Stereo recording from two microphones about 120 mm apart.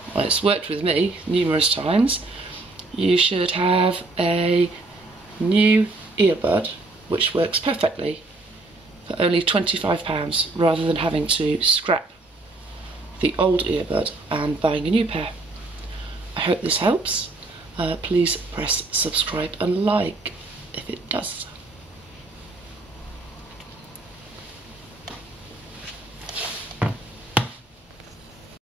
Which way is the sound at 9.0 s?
50° right (ahead or behind).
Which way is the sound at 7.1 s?
45° right (ahead or behind).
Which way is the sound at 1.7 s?
55° right (ahead or behind).